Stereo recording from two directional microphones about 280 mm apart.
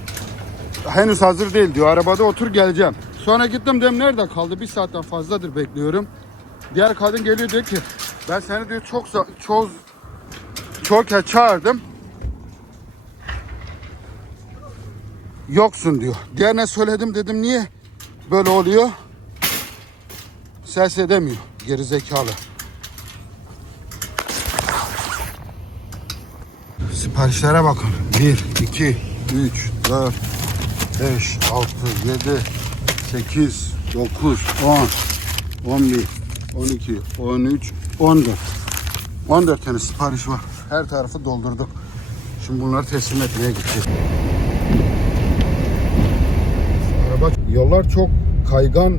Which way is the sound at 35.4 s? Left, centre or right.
Right.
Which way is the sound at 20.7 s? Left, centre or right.
Centre.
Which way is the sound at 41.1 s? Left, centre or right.
Left.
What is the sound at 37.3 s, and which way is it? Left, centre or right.
Speech, centre.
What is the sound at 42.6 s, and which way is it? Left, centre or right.
Speech, centre.